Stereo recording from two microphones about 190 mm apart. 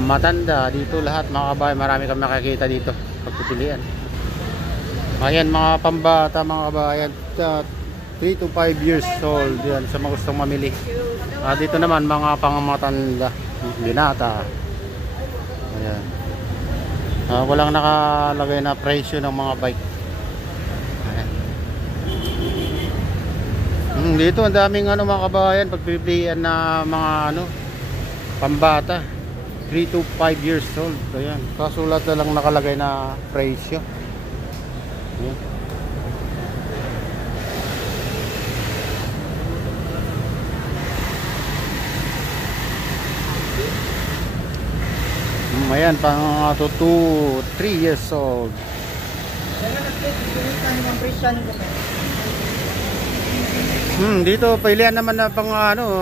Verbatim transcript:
matanda dito lahat mga kabayan. Marami kami makikita dito pagpipilian. Ayan mga pambata mga kabayan, three to five years old yan sa mga gustong mamili. Ah, dito naman mga pangamatanda, binata. Ayan. Ah, walang nakalagay na presyo ng mga bike. Ayan. Hmm, dito ang daming ano mga kabayan, pagpipilian na mga ano pambata, three to five years old. Ayan. Kasulat na lang nakalagay na presyo. Ayan. Hmm, ayan, pang to two, three years old. Hmm, dito pilihan naman na pang ano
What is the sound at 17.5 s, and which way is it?
Speech, 5° right (ahead or behind).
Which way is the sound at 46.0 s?
5° right (ahead or behind).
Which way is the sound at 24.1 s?
Centre (ahead or behind).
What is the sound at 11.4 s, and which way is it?
Speech, 5° right (ahead or behind).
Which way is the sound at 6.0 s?
10° right (ahead or behind).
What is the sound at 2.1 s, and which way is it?
Speech, 20° left (ahead or behind).